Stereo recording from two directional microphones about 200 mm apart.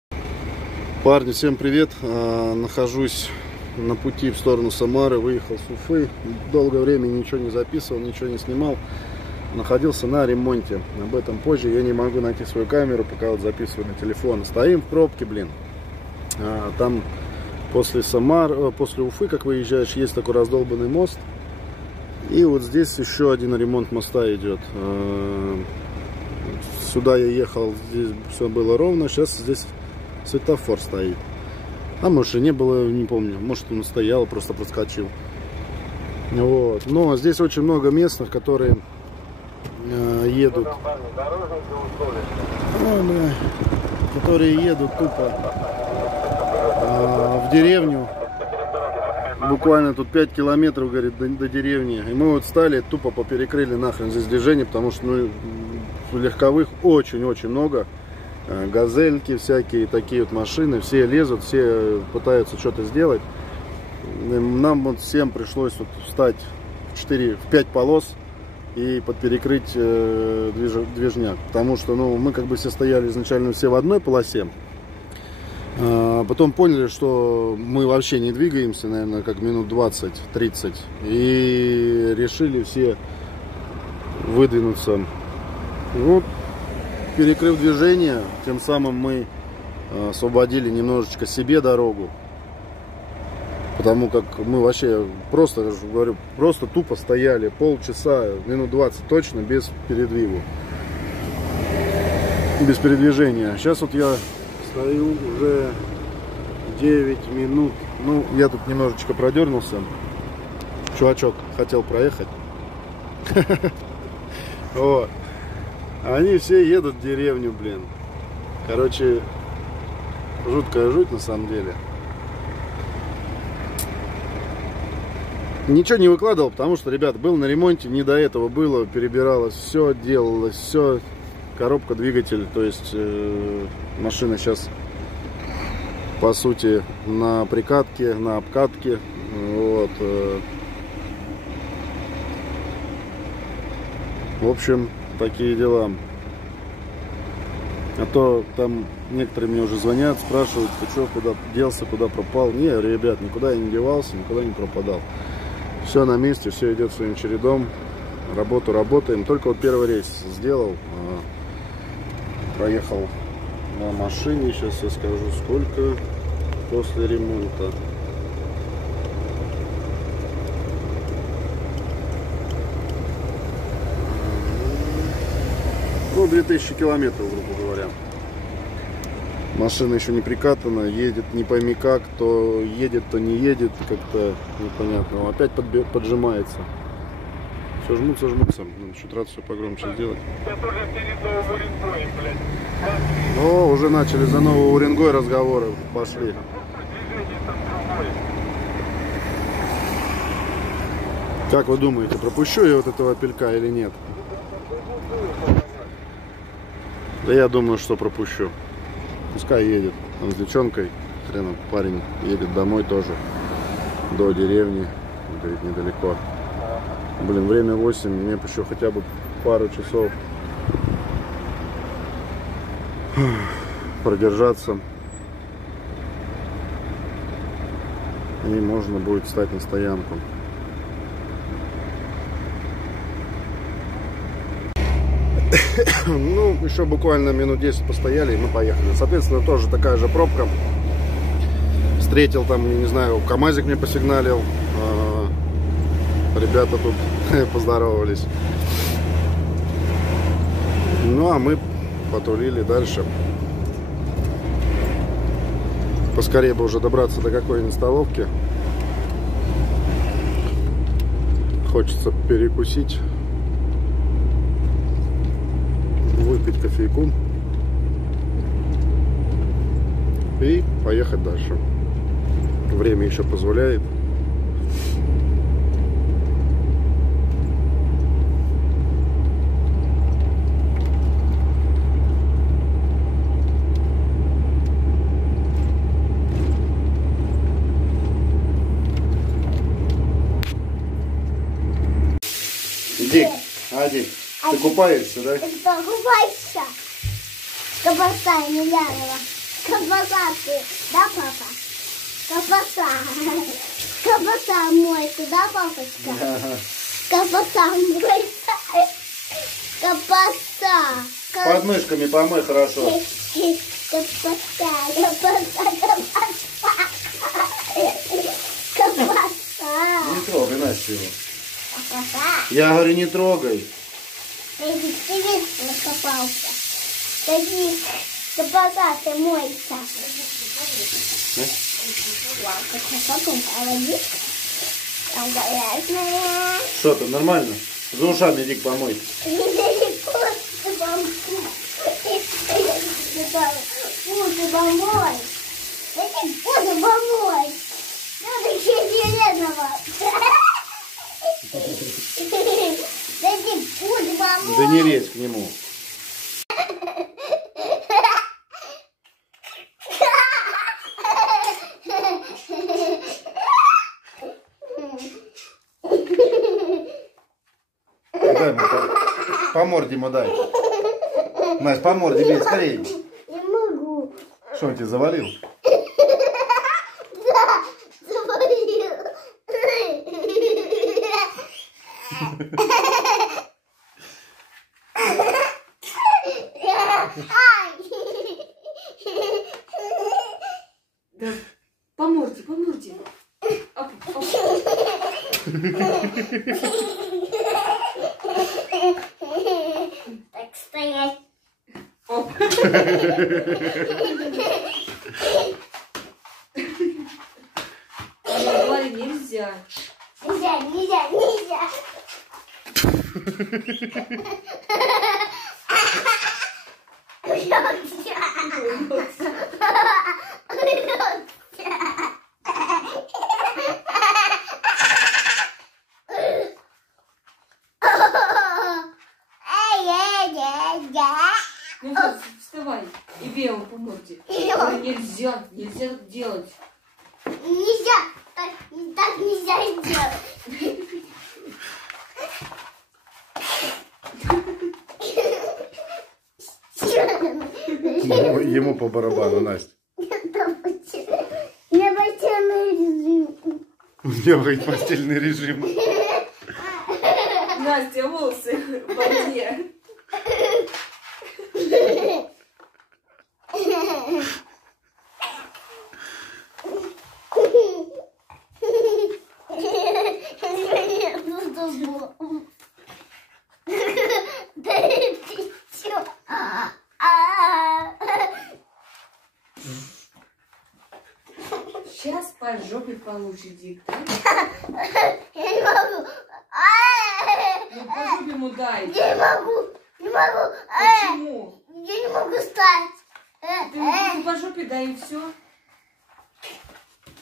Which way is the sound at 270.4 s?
5° left (ahead or behind).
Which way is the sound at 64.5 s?
15° left (ahead or behind).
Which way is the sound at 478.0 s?
5° left (ahead or behind).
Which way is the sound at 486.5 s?
5° right (ahead or behind).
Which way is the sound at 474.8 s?
Centre (ahead or behind).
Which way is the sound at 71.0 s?
20° left (ahead or behind).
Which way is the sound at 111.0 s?
40° left (ahead or behind).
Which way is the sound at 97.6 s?
35° left (ahead or behind).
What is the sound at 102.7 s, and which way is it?
Speech, centre (ahead or behind).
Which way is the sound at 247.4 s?
Centre (ahead or behind).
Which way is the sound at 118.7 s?
Centre (ahead or behind).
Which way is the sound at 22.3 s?
15° left (ahead or behind).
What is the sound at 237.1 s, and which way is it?
A man's voice, 20° left (ahead or behind).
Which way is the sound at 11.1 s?
25° left (ahead or behind).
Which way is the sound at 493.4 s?
10° right (ahead or behind).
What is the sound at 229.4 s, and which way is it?
Speech, 10° right (ahead or behind).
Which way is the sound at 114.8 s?
Centre (ahead or behind).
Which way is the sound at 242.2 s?
5° left (ahead or behind).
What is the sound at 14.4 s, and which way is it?
Speech, 10° left (ahead or behind).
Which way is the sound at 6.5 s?
20° left (ahead or behind).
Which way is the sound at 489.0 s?
5° right (ahead or behind).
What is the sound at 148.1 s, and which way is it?
Speech, 10° left (ahead or behind).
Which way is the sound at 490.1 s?
5° right (ahead or behind).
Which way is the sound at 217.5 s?
25° right (ahead or behind).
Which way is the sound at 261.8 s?
5° left (ahead or behind).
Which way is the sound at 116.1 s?
5° left (ahead or behind).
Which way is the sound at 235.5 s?
15° left (ahead or behind).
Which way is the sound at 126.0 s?
5° left (ahead or behind).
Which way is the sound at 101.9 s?
55° left (ahead or behind).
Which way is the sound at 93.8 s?
25° left (ahead or behind).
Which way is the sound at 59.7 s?
5° left (ahead or behind).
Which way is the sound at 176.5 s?
15° left (ahead or behind).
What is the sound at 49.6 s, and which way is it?
Speech, 10° left (ahead or behind).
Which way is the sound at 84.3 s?
5° left (ahead or behind).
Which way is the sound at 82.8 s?
45° left (ahead or behind).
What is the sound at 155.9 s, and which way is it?
Speech, 20° left (ahead or behind).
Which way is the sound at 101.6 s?
35° left (ahead or behind).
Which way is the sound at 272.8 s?
10° left (ahead or behind).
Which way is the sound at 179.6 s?
20° left (ahead or behind).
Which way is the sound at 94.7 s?
25° left (ahead or behind).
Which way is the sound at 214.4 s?
20° right (ahead or behind).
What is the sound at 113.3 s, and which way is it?
Speech, 45° left (ahead or behind).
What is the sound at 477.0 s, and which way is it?
Child singing, 10° left (ahead or behind).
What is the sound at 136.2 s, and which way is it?
Speech, 25° left (ahead or behind).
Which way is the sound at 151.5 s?
15° left (ahead or behind).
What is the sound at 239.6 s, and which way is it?
Speech, 10° left (ahead or behind).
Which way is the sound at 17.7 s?
10° left (ahead or behind).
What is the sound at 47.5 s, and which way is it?
Speech, 55° left (ahead or behind).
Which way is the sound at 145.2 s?
5° left (ahead or behind).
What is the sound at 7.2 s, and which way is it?
Speech, 5° left (ahead or behind).